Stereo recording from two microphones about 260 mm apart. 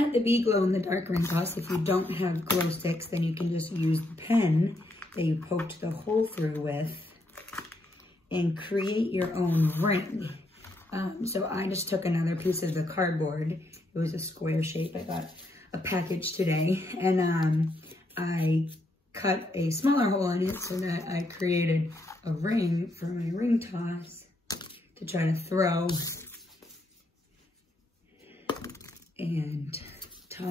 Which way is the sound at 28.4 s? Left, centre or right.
Centre.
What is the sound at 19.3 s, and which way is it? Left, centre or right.
Speech, centre.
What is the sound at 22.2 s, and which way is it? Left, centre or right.
Speech, centre.